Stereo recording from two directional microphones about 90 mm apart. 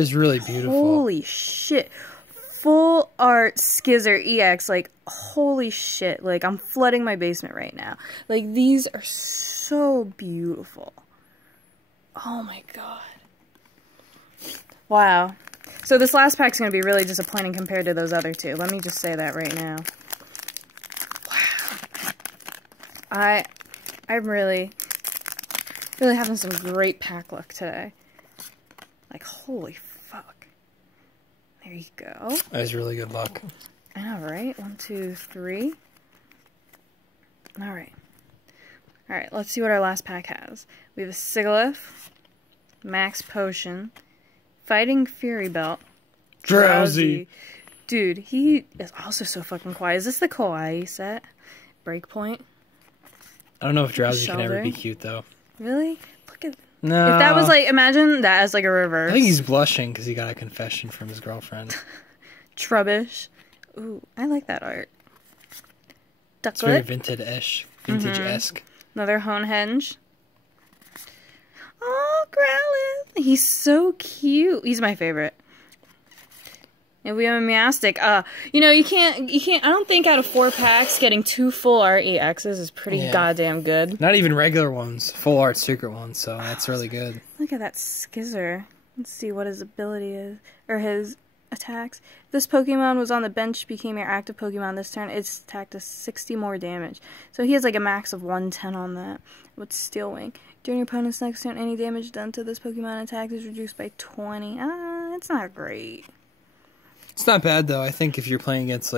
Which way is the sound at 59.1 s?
30° left (ahead or behind).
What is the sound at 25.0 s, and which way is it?
Camera, 35° right (ahead or behind).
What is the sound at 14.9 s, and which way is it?
Speech, 40° right (ahead or behind).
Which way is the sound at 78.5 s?
50° right (ahead or behind).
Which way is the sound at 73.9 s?
30° right (ahead or behind).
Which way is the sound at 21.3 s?
45° right (ahead or behind).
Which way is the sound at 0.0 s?
35° left (ahead or behind).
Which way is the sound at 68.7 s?
25° right (ahead or behind).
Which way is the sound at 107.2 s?
55° left (ahead or behind).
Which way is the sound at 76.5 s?
30° right (ahead or behind).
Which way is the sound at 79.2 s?
90° right.